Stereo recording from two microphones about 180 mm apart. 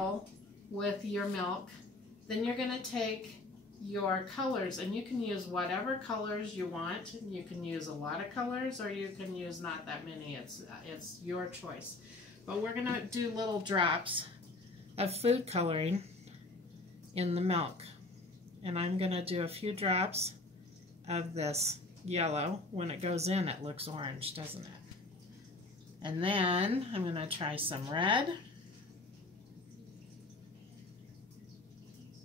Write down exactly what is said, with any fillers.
with your milk. Then you're going to take your colors, and you can use whatever colors you want. You can use a lot of colors, or you can use not that many. It's it's your choice. But we're going to do little drops of food coloring in the milk. And I'm going to do a few drops of this yellow. When it goes in, it looks orange, doesn't it? And then I'm going to try some red.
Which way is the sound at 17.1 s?
35° right (ahead or behind).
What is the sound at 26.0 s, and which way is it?
Speech, 30° right (ahead or behind).